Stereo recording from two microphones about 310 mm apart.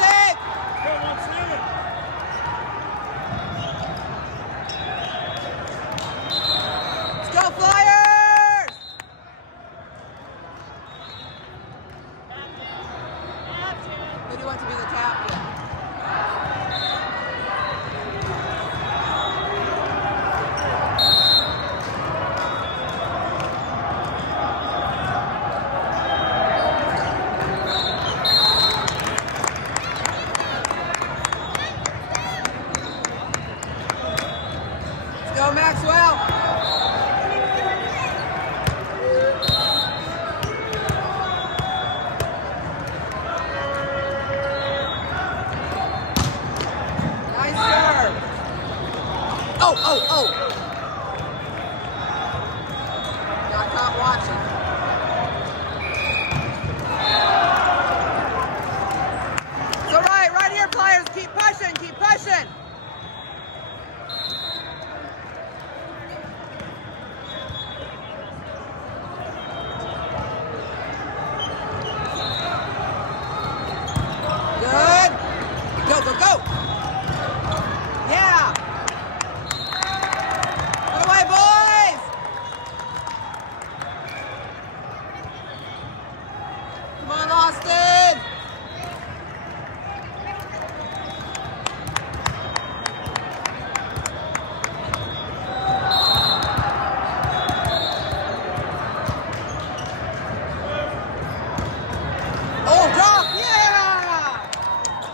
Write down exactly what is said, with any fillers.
Go Maxwell! Nice serve! Oh, oh, oh! Got caught watching. It's all right, right here, players. Keep pushing, keep pushing. Go, go, go! Yeah! Put away, boys! Come on, Austin!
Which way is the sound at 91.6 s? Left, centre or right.
Centre.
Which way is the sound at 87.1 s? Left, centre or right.
Left.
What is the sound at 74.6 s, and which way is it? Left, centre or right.
Basketball bounce, left.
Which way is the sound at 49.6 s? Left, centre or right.
Centre.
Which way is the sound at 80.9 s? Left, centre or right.
Left.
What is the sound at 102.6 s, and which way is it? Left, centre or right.
Basketball bounce, left.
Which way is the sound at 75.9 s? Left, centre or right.
Left.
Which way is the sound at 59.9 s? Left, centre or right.
Left.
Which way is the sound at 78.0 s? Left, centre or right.
Left.